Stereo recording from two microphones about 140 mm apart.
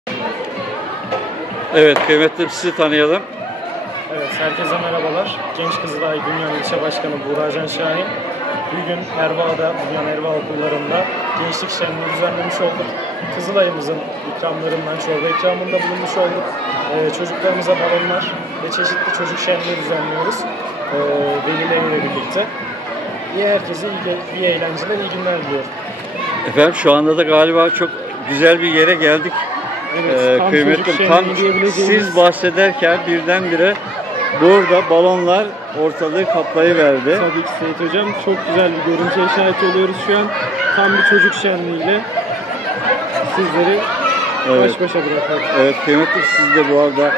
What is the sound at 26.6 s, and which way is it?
Speech, 10° right (ahead or behind).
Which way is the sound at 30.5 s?
10° right (ahead or behind).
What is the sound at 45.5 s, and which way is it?
Speech, 10° right (ahead or behind).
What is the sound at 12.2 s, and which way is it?
Speech, 25° right (ahead or behind).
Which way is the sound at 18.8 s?
25° right (ahead or behind).